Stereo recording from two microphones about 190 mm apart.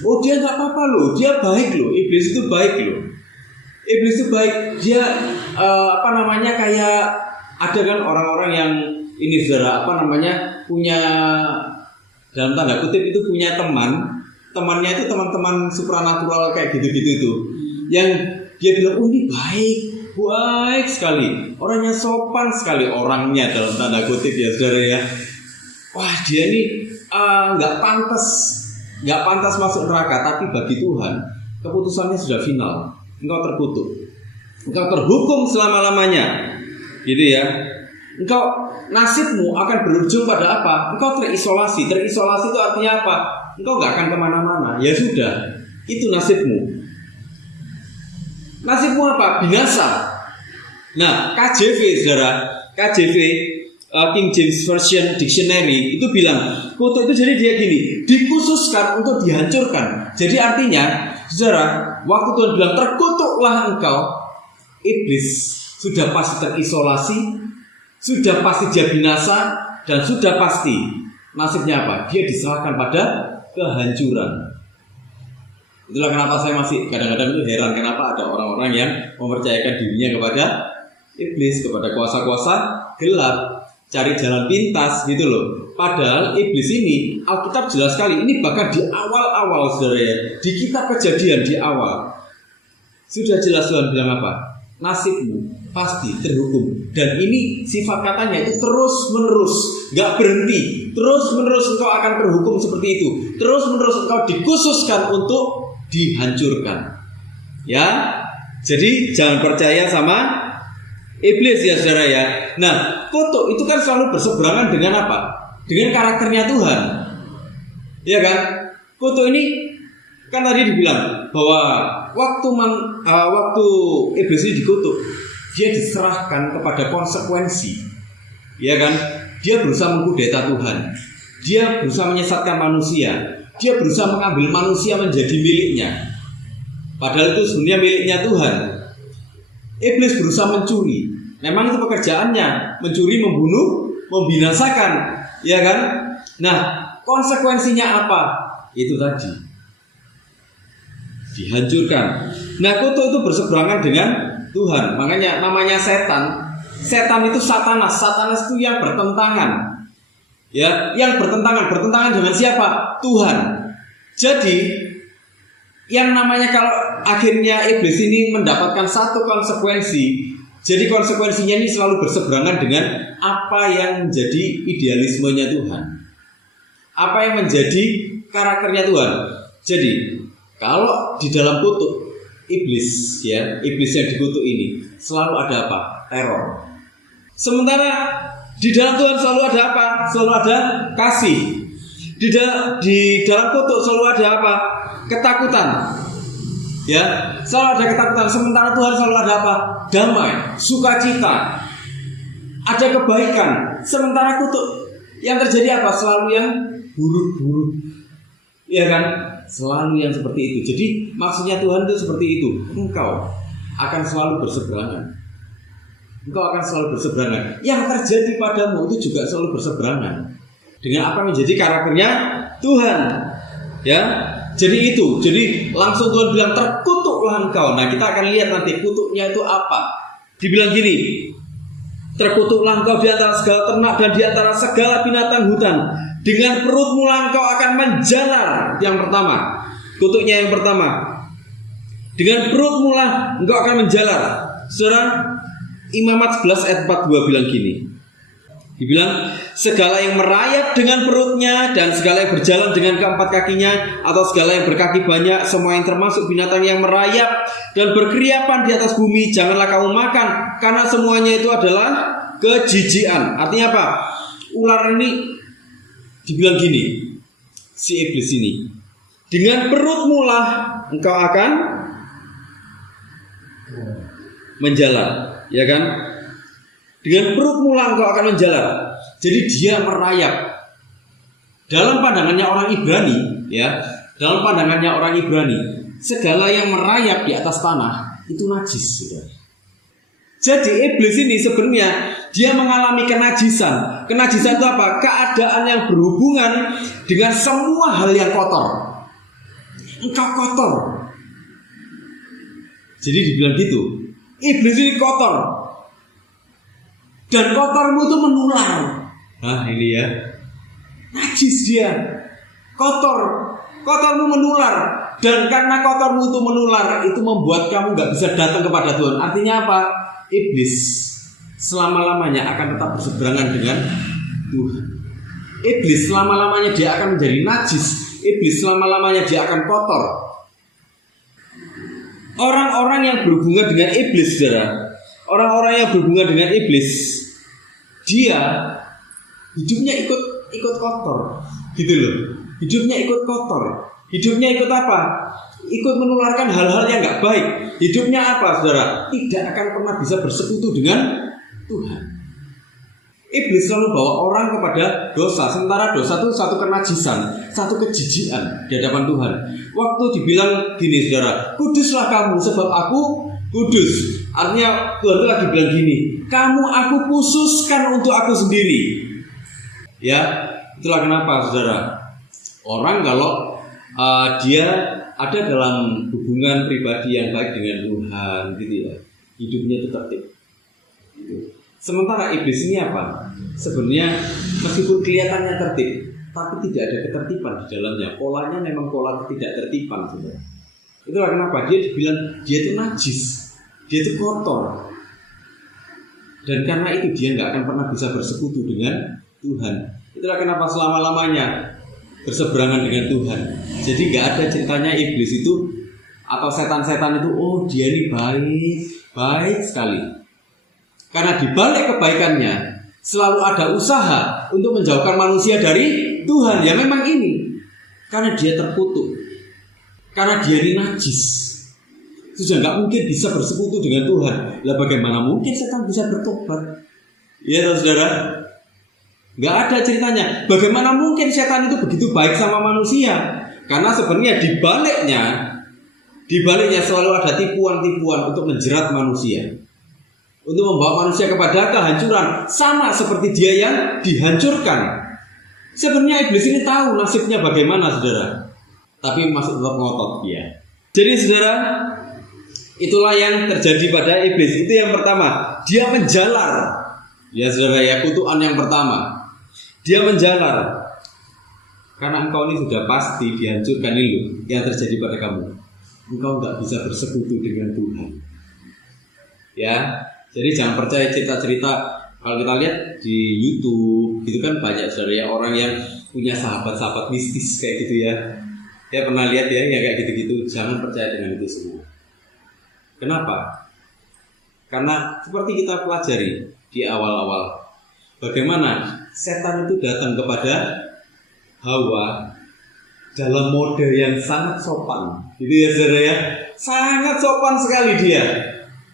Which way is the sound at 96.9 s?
35° left (ahead or behind).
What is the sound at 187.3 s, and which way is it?
A man's voice, 35° left (ahead or behind).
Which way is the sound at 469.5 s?
35° left (ahead or behind).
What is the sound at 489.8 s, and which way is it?
A man's voice, 35° left (ahead or behind).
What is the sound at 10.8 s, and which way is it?
A man's voice, 35° left (ahead or behind).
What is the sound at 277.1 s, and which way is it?
A man's voice, 40° left (ahead or behind).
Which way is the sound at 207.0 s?
50° left (ahead or behind).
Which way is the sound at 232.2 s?
40° left (ahead or behind).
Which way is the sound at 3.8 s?
35° left (ahead or behind).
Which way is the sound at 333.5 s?
40° left (ahead or behind).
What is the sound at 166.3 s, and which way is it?
A man's voice, 35° left (ahead or behind).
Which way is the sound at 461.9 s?
35° left (ahead or behind).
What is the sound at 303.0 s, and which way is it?
A man's voice, 30° left (ahead or behind).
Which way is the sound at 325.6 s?
30° left (ahead or behind).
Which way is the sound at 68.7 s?
35° left (ahead or behind).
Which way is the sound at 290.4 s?
35° left (ahead or behind).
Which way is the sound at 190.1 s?
35° left (ahead or behind).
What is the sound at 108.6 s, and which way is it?
A man's voice, 35° left (ahead or behind).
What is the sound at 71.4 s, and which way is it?
A man's voice, 35° left (ahead or behind).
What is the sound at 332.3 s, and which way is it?
A man's voice, 30° left (ahead or behind).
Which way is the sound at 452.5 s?
35° left (ahead or behind).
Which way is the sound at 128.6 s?
35° left (ahead or behind).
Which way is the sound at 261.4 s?
40° left (ahead or behind).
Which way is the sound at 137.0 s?
35° left (ahead or behind).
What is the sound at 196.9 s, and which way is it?
A man's voice, 35° left (ahead or behind).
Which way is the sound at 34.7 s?
20° left (ahead or behind).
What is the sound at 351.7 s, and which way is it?
A man's voice, 30° left (ahead or behind).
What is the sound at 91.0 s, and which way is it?
A man's voice, 35° left (ahead or behind).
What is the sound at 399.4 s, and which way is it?
A man's voice, 30° left (ahead or behind).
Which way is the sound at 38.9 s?
35° left (ahead or behind).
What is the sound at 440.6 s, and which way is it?
A man's voice, 35° left (ahead or behind).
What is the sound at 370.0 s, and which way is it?
A man's voice, 35° left (ahead or behind).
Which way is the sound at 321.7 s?
35° left (ahead or behind).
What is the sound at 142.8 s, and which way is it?
A man's voice, 30° left (ahead or behind).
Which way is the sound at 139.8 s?
35° left (ahead or behind).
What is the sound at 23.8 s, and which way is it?
A man's voice, 35° left (ahead or behind).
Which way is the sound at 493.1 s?
35° left (ahead or behind).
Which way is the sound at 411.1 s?
30° left (ahead or behind).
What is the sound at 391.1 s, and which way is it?
A man's voice, 30° left (ahead or behind).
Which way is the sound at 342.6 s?
35° left (ahead or behind).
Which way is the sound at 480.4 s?
35° left (ahead or behind).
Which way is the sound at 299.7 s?
30° left (ahead or behind).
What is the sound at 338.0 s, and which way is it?
Speech, 35° left (ahead or behind).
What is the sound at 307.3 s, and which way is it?
Speech, 30° left (ahead or behind).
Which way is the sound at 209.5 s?
35° left (ahead or behind).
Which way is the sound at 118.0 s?
35° left (ahead or behind).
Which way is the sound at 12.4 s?
35° left (ahead or behind).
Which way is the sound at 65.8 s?
35° left (ahead or behind).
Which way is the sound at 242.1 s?
40° left (ahead or behind).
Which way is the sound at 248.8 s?
40° left (ahead or behind).